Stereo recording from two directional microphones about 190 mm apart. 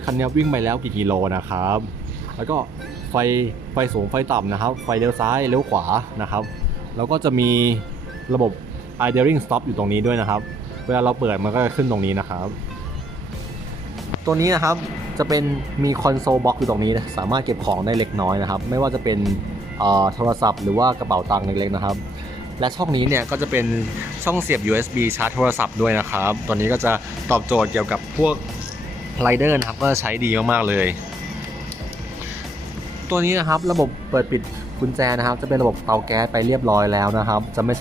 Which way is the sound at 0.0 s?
15° right (ahead or behind).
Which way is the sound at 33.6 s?
Centre (ahead or behind).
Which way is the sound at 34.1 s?
15° right (ahead or behind).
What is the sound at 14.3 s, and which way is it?
Speech, 15° right (ahead or behind).